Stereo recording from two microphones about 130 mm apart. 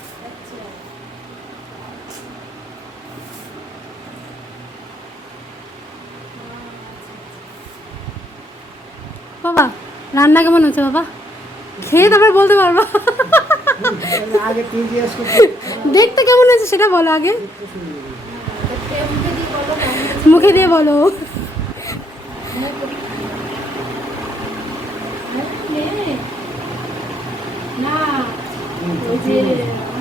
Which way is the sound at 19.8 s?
20° left (ahead or behind).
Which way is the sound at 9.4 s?
15° left (ahead or behind).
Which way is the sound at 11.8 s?
20° left (ahead or behind).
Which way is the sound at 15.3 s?
25° left (ahead or behind).